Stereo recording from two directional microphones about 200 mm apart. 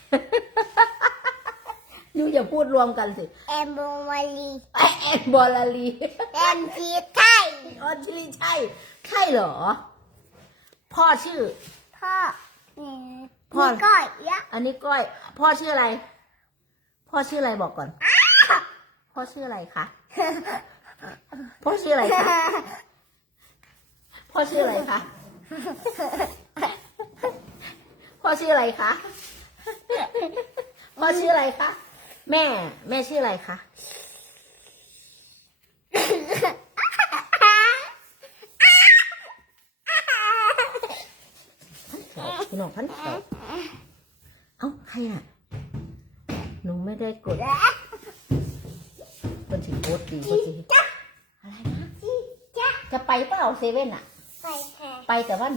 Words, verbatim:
ยูอย่าพูดรวมกันสิแอมโบวาลีแอมบอลาลีแอมจีไทยอ๋อจีไทยใช่เหรอพ่อชื่อพ่อพ่อก้อยอันนี้ก้อยพ่อชื่ออะไรพ่อชื่ออะไรบอกก่อนพ่อชื่ออะไรคะพ่อชื่ออะไรคะพ่อชื่ออะไรคะพ่อชื่ออะไรคะพ่อชื่ออะไรคะแม่แม่ชื่ออะไรคะคุณน้องพันแขกเอ้าใครอ่ะหนูไม่ได้กดเป็นสีโคตรดีโคตรดีอะไรนะจะไปเปล่าเซเว่นอ่ะไปค่ะไปแต่ว่า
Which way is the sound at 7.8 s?
20° left (ahead or behind).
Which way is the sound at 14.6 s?
20° left (ahead or behind).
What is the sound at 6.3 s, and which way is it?
Child singing, centre (ahead or behind).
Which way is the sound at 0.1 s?
15° left (ahead or behind).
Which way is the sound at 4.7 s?
20° left (ahead or behind).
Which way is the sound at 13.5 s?
10° left (ahead or behind).